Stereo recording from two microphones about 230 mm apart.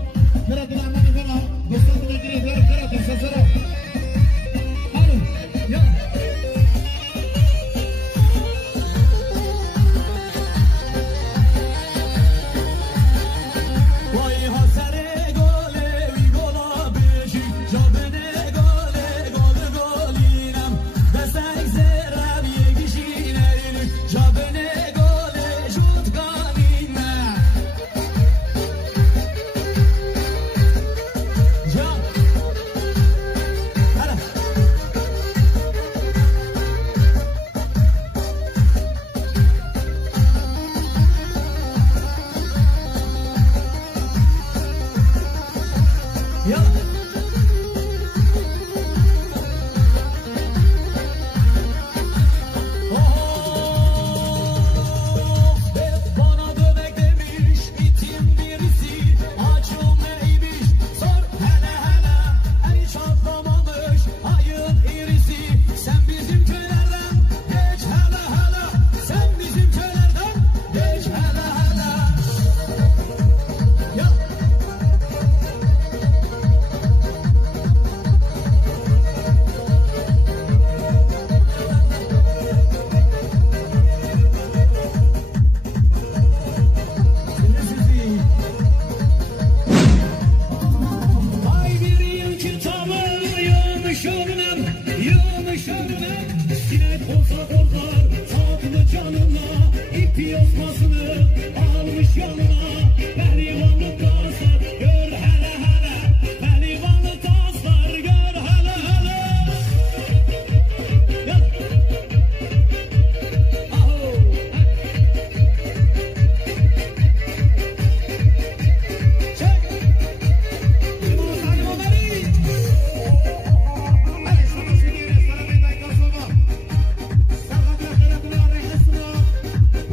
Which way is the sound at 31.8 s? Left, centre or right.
Left.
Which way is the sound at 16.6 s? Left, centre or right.
Left.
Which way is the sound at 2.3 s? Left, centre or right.
Left.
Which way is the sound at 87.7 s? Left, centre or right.
Left.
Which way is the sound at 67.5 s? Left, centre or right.
Left.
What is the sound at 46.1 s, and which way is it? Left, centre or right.
Music, left.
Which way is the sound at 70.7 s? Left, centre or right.
Left.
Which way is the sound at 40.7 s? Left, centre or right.
Left.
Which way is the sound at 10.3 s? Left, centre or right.
Left.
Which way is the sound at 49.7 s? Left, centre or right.
Left.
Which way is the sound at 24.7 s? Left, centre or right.
Left.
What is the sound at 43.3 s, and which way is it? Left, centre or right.
Music, left.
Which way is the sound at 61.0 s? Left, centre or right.
Left.